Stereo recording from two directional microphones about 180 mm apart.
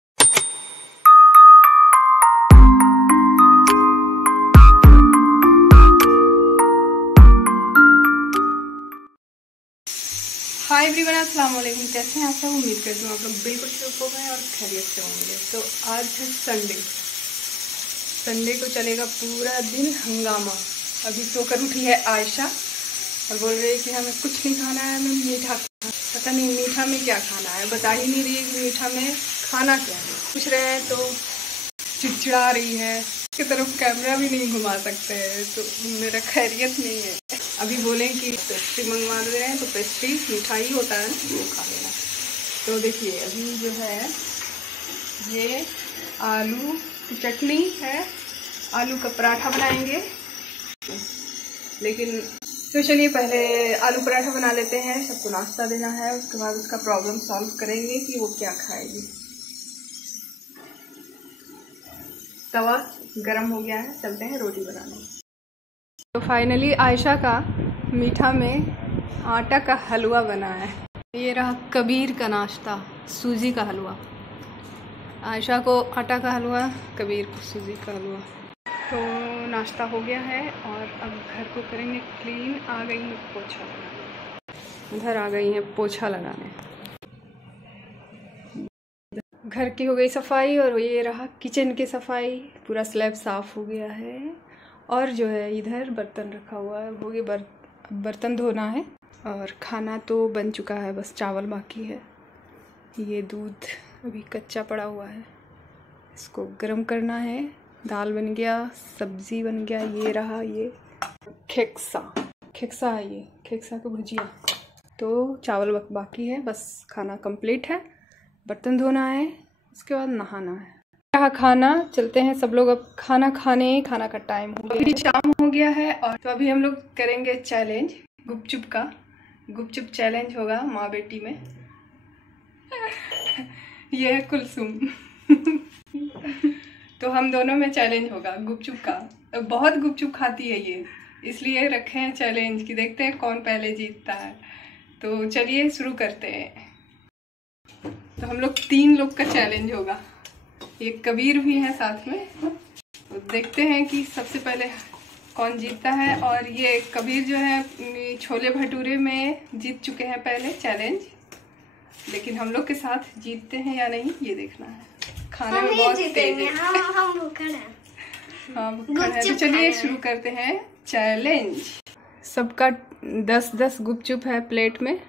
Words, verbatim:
Hi everyone, अस्सलाम वालेकुम। कैसे हैं आप सब? उम्मीद करती हूँ आप लोग बिल्कुल ठीक हो गए और खैरियत से होंगे। तो आज है संडे। संडे को चलेगा पूरा दिन हंगामा। अभी सोकर उठी है आयशा और बोल रही है कि हमें कुछ नहीं खाना है, हमें मीठा खाना है। पता नहीं मीठा में क्या खाना है, बता ही नहीं रही है कि मीठा में खाना क्या है। पूछ रहे हैं तो चिड़चिड़ा रही है, उसकी तरफ कैमरा भी नहीं घुमा सकते हैं, तो मेरा खैरियत नहीं है। अभी बोलें कि पेस्ट्री मंगवा दे रहे हैं तो पेस्ट्री मिठाई होता है वो खा लेना। तो देखिए अभी जो है ये आलू की चटनी है, आलू का पराठा बनाएंगे। लेकिन तो चलिए पहले आलू पराठा बना लेते हैं। सबको नाश्ता देना है, उसके बाद उसका प्रॉब्लम सॉल्व करेंगे कि वो क्या खाएगी। तवा गरम हो गया है, चलते हैं रोटी बनाने। तो फाइनली आयशा का मीठा में आटा का हलवा बना है। ये रहा कबीर का नाश्ता, सूजी का हलवा। आयशा को आटा का हलवा, कबीर को सूजी का हलवा। तो नाश्ता हो गया है और अब घर को करेंगे क्लीन। आ गई हैं पोछा लगाने, इधर आ गई हैं पोछा लगाने। घर की हो गई सफाई और ये रहा किचन की सफाई। पूरा स्लैब साफ़ हो गया है और जो है इधर बर्तन रखा हुआ है, वो ये बर, बर्तन धोना है। और खाना तो बन चुका है, बस चावल बाकी है। ये दूध अभी कच्चा पड़ा हुआ है, इसको गर्म करना है। दाल बन गया, सब्ज़ी बन गया। ये रहा ये खेक्सा खेक्सा है, ये खेक्सा की भुजिया। तो चावल बाकी है, बस खाना कंप्लीट है। बर्तन धोना है, उसके बाद नहाना है। रहा खाना, चलते हैं सब लोग अब खाना खाने। खाना का टाइम हो गया, शाम हो गया है। और तो अभी हम लोग करेंगे चैलेंज गुपचुप का। गुपचुप चैलेंज होगा माँ बेटी में। ये है कुलसुम। तो हम दोनों में चैलेंज होगा गुपचुप का। तो बहुत गुपचुप खाती है ये, इसलिए रखे हैं चैलेंज कि देखते हैं कौन पहले जीतता है। तो चलिए शुरू करते हैं। तो हम लोग तीन लोग का चैलेंज होगा। एक कबीर भी है साथ में। तो देखते हैं कि सबसे पहले कौन जीतता है। और ये कबीर जो है छोले भटूरे में जीत चुके हैं पहले चैलेंज, लेकिन हम लोग के साथ जीतते हैं या नहीं ये देखना है। खाने में बहुत तेज है, हम हम भूखड़ हैं। हाँ भूखड़ है। तो चलिए शुरू करते हैं चैलेंज। सबका दस दस गुपचुप है प्लेट में।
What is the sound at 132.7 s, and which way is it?
Wail, centre (ahead or behind).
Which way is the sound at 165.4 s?
Centre (ahead or behind).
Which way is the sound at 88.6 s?
20° left (ahead or behind).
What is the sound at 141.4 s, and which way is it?
A woman's voice, centre (ahead or behind).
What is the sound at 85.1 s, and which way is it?
A woman's voice, 15° right (ahead or behind).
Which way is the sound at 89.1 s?
Centre (ahead or behind).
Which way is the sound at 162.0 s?
Centre (ahead or behind).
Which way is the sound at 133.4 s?
15° left (ahead or behind).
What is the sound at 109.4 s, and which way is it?
Speech, centre (ahead or behind).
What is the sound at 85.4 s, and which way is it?
A woman's voice, centre (ahead or behind).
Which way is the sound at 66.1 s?
10° right (ahead or behind).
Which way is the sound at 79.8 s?
5° right (ahead or behind).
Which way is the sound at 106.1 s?
Centre (ahead or behind).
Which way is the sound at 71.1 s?
Centre (ahead or behind).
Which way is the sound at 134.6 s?
Centre (ahead or behind).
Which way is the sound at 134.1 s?
Centre (ahead or behind).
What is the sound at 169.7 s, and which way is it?
Speech, centre (ahead or behind).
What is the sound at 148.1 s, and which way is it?
A woman's voice, centre (ahead or behind).